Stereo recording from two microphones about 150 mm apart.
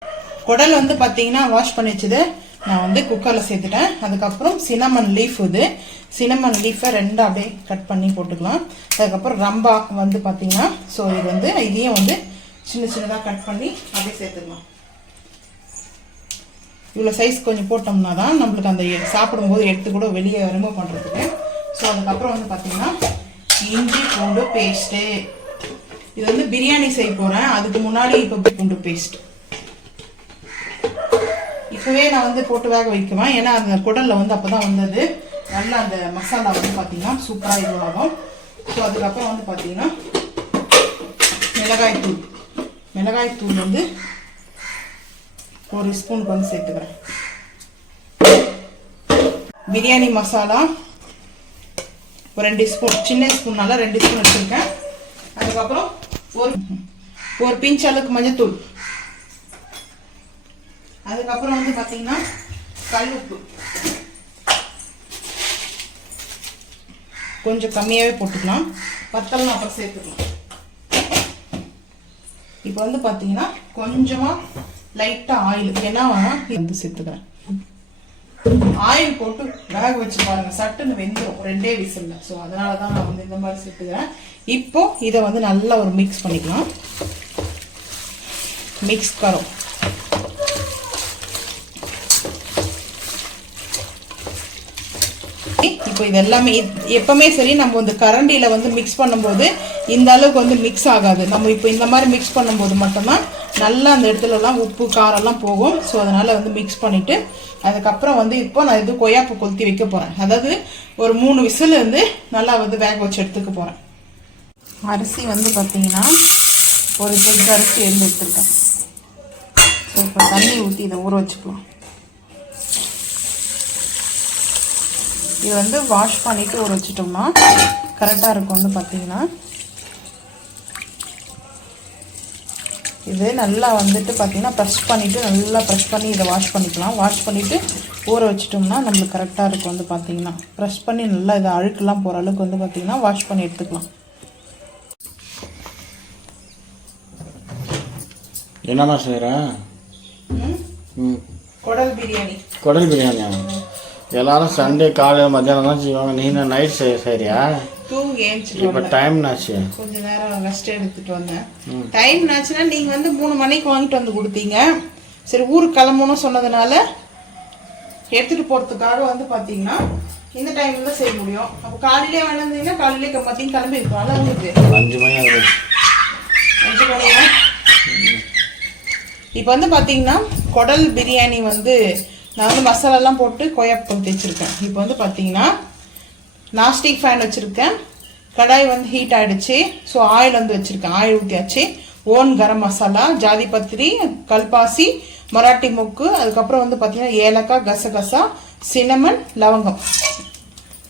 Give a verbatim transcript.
குடல் வந்து பாத்தீங்கன்னா வாஷ் பண்ணி வச்சது நான் வந்து குக்கர்ல சேர்த்துட்டேன். அதுக்கப்புறம் சினமன் லீஃப், இது சினமன் லீஃபை ரெண்டா அப்படியே கட் பண்ணி போட்டுக்கலாம். அதுக்கப்புறம் ரம்பா வந்து பாத்தீங்கன்னா ஸோ இது வந்து இதையும் வந்து சின்ன சின்னதாக கட் பண்ணி அப்படியே சேர்த்துக்கலாம். இவ்வளோ சைஸ் கொஞ்சம் போட்டோம்னா தான் நம்மளுக்கு அந்த சாப்பிடும்போது எடுத்து கூட வெளியே ரிமூவ் பண்ணுறதுக்கு. ஸோ அதுக்கப்புறம் வந்து பார்த்தீங்கன்னா இஞ்சி பூண்டு பேஸ்ட்டு, இது வந்து பிரியாணி செய்ய போகிறேன். அதுக்கு முன்னாடி இப்போ பூண்டு பேஸ்ட் இப்போவே நான் வந்து போட்டு வேக வைக்குவேன். ஏன்னா அந்த குடலில் வந்து அப்போ தான் வந்தது நல்லா அந்த மசாலா வந்து பார்த்தீங்கன்னா சூப்பராக இதுவாகும். ஸோ அதுக்கப்புறம் வந்து பார்த்தீங்கன்னா மிளகாய் தூள் மிளகாய் தூள் வந்து ஒரு ஸ்பூனுக்கு வந்து சேர்த்துக்கிறேன். பிரியாணி மசாலா ஒரு ரெண்டு ஸ்பூன், சின்ன ஸ்பூன்னால ரெண்டு ஸ்பூன் வச்சுருக்கேன். அதுக்கப்புறம் ஒரு ஒரு பிஞ்ச் அளவுக்கு மஞ்சத்தூள். அதுக்கப்புறம் வந்து பார்த்தீங்கன்னா கல் உப்பு கொஞ்சம் கம்மியாகவே போட்டுக்கலாம், பத்தலாம் அப்புறம் சேர்த்துக்கலாம். இப்போ வந்து பார்த்தீங்கன்னா கொஞ்சமாக லைட்டாக ஆயில், ஏன்னா வந்து சேர்த்துக்கிறேன். ஆயில் போட்டு வேக வச்சு பாருங்க, சட்டுன்னு வெந்துடும் ரெண்டே விசில்ல. ஸோ அதனால தான் நான் வந்து இந்த மாதிரி சேர்த்துக்கிறேன். இப்போ இதை வந்து நல்லா ஒரு மிக்ஸ் பண்ணிக்கலாம். மிக்ஸ் கரும் இப்போ இது எல்லாமே எப்பவுமே சரி நம்ம வந்து கரண்டியில வந்து மிக்ஸ் பண்ணும்போது இந்த அளவுக்கு வந்து மிக்ஸ் ஆகாது. நம்ம இப்போ இந்த மாதிரி மிக்ஸ் பண்ணும்போது மட்டும்தான் நல்லா அந்த இடத்துல எல்லாம் உப்பு காரம் எல்லாம் போகும். ஸோ அதனால வந்து மிக்ஸ் பண்ணிட்டு அதுக்கப்புறம் வந்து இப்போ நான் இது கொய்யாப்பூ கொளுத்தி வைக்க போறேன். அதாவது ஒரு மூணு விசில் வந்து நல்லா வந்து வேக வச்சு எடுத்துக்க போறேன். அரிசி வந்து பார்த்தீங்கன்னா ஒரு ஜெக் அரிசி எடுத்து எடுத்துருக்கேன். ஸோ இப்போ தண்ணி ஊற்றி இதை ஊற வச்சுக்கலாம். இது வந்து வாஷ் பண்ணிட்டு ஊற வச்சுட்டோம்னா கரெக்டாக இருக்கும். வந்து பார்த்தீங்கன்னா இது நல்லா வந்துட்டு பார்த்தீங்கன்னா ப்ரெஷ் பண்ணிவிட்டு நல்லா ப்ரெஷ் பண்ணி இதை வாஷ் பண்ணிக்கலாம். வாஷ் பண்ணிவிட்டு ஊற வச்சிட்டோம்னா நம்மளுக்கு கரெக்டாக இருக்கும். வந்து பார்த்தீங்கன்னா ப்ரெஷ் பண்ணி நல்லா இதை அழுக்கெல்லாம் போகிற அளவுக்கு வந்து பார்த்தீங்கன்னா வாஷ் பண்ணி எடுத்துக்கலாம். என்னம்மா செய்கிறேன்? குடல் பிரியாணி. குடல் பிரியாணியா? எல்லாரும் சண்டே காலையில் மத்தியானம் தான் செய்வாங்க, நீ நைட் செய்ய சரியா? தூங்கி ஏஞ்சிட்டு இப்போ டைம் ஆச்சு, கொஞ்ச நேரம் ரெஸ்ட் எடுத்துட்டு வந்தேன். டைம் ஆச்சுன்னா நீங்க வந்து மூணு மணிக்கு வாங்கிட்டு வந்து கொடுத்தீங்க. சரி ஊருக்கு கிளம்பணும்னு சொன்னதுனால எடுத்துட்டு போறதுக்காக வந்து பாத்தீங்கன்னா இந்த டைம்ல தான் செய்ய முடியும். அப்போ காலையிலே வேணுந்தீங்கன்னா காலையிலே மத்தியம் கிளம்பி இருக்கலாம். உங்களுக்கு அஞ்சு மணி ஆகுது. அஞ்சு மணியா? இப்போ வந்து பாத்தீங்கன்னா குடல் பிரியாணி வந்து நான் வந்து மசாலாலாம் போட்டு கொய்யாப்பூ தேய்ச்சிருக்கேன். இப்போ வந்து பார்த்தீங்கன்னா நாஸ்டிக் ஃபேன் வச்சுருக்கேன். கடாய் வந்து ஹீட் ஆகிடுச்சு. ஸோ ஆயில் வந்து வச்சுருக்கேன். ஆயில் ஊற்றியாச்சு. ஓன் கரம் மசாலா, ஜாதி பத்திரி, கல்பாசி, மராட்டி முக்கு, அதுக்கப்புறம் வந்து பார்த்தீங்கன்னா ஏலக்காய், கசகசா, சினமன், லவங்கம்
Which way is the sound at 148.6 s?
25° right (ahead or behind).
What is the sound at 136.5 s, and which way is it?
Speech, 5° left (ahead or behind).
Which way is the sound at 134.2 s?
10° left (ahead or behind).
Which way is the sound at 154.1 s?
15° right (ahead or behind).